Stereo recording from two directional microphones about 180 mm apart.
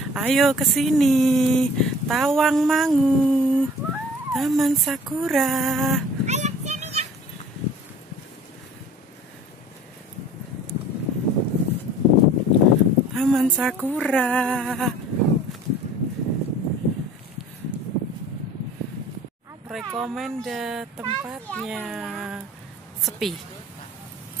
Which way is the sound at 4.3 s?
Centre (ahead or behind).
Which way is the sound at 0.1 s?
Centre (ahead or behind).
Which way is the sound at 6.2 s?
40° right (ahead or behind).